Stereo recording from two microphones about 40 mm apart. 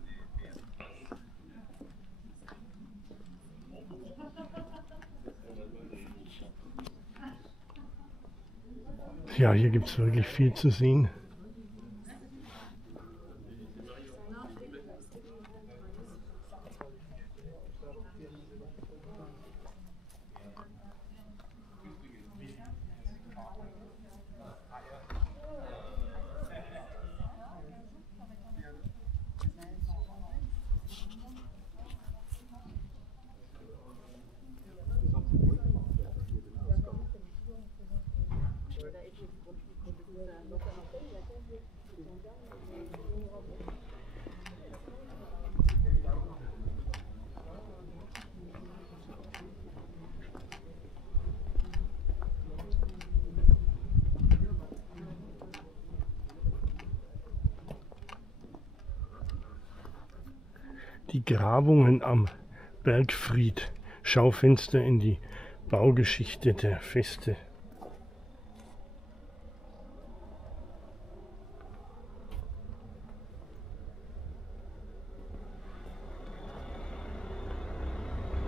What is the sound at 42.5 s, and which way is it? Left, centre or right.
Clip-clop, centre.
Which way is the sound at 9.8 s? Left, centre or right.
Centre.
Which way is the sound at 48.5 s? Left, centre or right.
Centre.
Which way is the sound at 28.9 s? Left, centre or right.
Centre.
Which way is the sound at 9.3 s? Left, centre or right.
Centre.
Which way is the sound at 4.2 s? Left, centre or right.
Centre.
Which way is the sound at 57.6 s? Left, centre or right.
Centre.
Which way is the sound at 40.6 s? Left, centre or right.
Centre.